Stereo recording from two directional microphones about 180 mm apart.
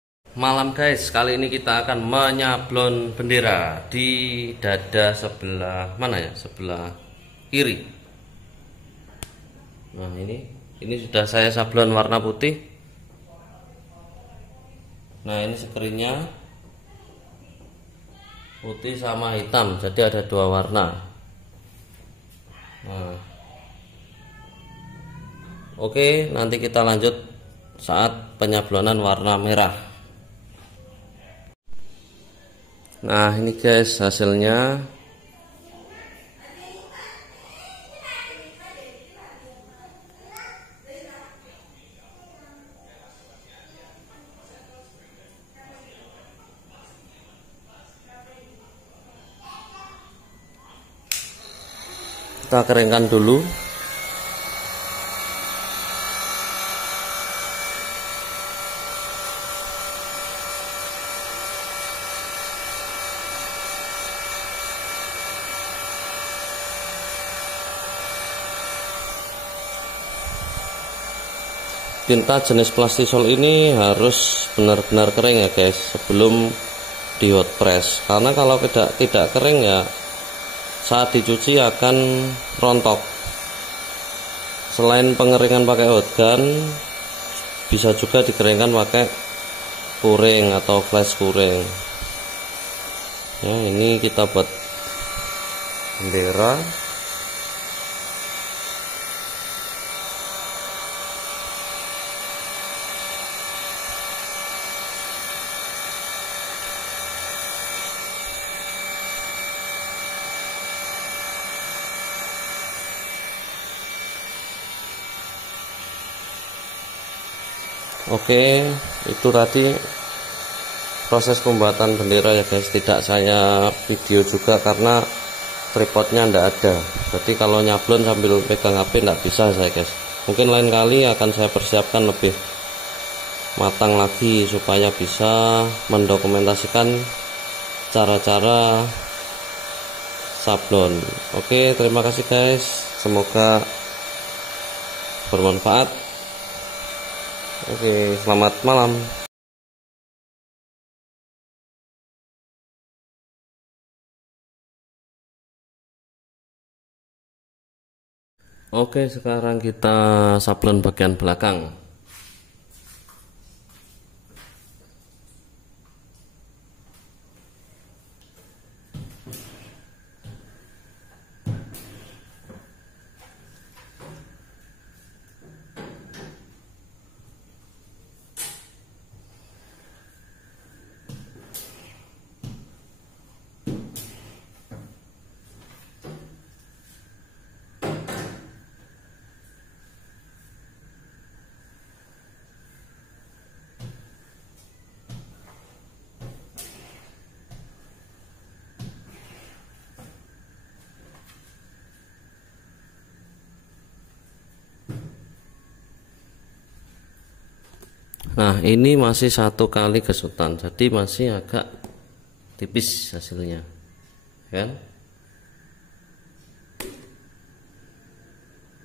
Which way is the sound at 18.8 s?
25° left (ahead or behind).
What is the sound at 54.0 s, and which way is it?
Wood, 35° right (ahead or behind).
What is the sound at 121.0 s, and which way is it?
Speech, 20° right (ahead or behind).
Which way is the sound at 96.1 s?
20° right (ahead or behind).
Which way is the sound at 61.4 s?
Centre (ahead or behind).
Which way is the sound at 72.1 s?
25° right (ahead or behind).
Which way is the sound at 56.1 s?
Centre (ahead or behind).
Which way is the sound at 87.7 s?
30° right (ahead or behind).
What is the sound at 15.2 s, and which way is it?
Speech, 35° left (ahead or behind).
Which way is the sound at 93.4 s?
30° right (ahead or behind).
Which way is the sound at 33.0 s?
15° right (ahead or behind).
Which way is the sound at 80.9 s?
25° right (ahead or behind).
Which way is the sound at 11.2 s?
20° right (ahead or behind).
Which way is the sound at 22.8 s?
35° left (ahead or behind).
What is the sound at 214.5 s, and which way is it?
Speech, 60° left (ahead or behind).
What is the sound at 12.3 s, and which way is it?
A man's voice, 5° left (ahead or behind).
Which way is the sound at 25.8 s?
25° left (ahead or behind).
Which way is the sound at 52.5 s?
20° right (ahead or behind).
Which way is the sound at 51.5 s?
75° right (ahead or behind).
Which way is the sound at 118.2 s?
30° right (ahead or behind).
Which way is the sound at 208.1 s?
70° left (ahead or behind).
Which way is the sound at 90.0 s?
25° right (ahead or behind).